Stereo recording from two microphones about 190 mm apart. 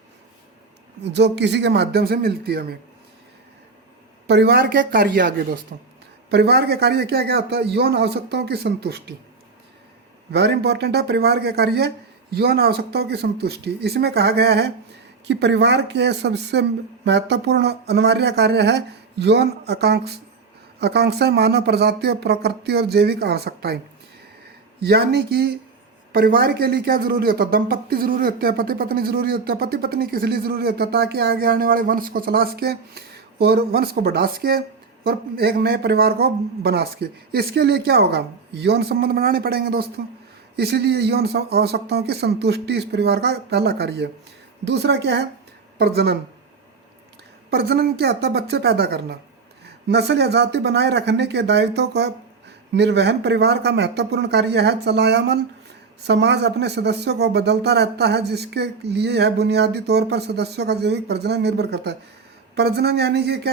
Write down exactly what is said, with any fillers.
जो किसी के माध्यम से मिलती है हमें। परिवार के कार्य आगे दोस्तों, परिवार के कार्य क्या क्या होता है? यौन आवश्यकताओं की संतुष्टि, वेरी इंपॉर्टेंट है। परिवार के कार्य यौन आवश्यकताओं की संतुष्टि। इसमें कहा गया है कि परिवार के सबसे महत्वपूर्ण अनिवार्य कार्य है यौन आकांक्ष आकांक्षाएं, मानव प्रजाति और प्रकृति और जैविक आवश्यकताएं। यानी कि परिवार के लिए क्या जरूरी होता है? दंपत्ति जरूरी होते हैं, पति पत्नी जरूरी होते हैं। पति पत्नी किस लिए जरूरी होता है? ताकि आगे आने वाले वंश को चला सके और वंश को बढ़ा सके और एक नए परिवार को बना सके। इसके लिए क्या होगा? यौन संबंध बनाने पड़ेंगे दोस्तों। इसीलिए यौन आवश्यकताओं की संतुष्टि इस परिवार का पहला कार्य है। दूसरा क्या है? प्रजनन। प्रजनन क्या होता है? बच्चे पैदा करना। नस्ल या जाति बनाए रखने के दायित्वों का निर्वहन परिवार का महत्वपूर्ण कार्य है। चलायमान समाज अपने सदस्यों को बदलता रहता है, जिसके लिए यह बुनियादी तौर पर सदस्यों का जैविक प्रजनन निर्भर करता है। प्रजनन यानी कि क्या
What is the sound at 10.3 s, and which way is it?
A man's voice, 60° right (ahead or behind).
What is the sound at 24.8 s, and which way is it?
Speech, 55° right (ahead or behind).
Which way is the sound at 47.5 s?
55° right (ahead or behind).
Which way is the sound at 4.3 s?
60° right (ahead or behind).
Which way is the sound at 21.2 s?
60° right (ahead or behind).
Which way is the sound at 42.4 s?
60° right (ahead or behind).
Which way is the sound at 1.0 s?
65° right (ahead or behind).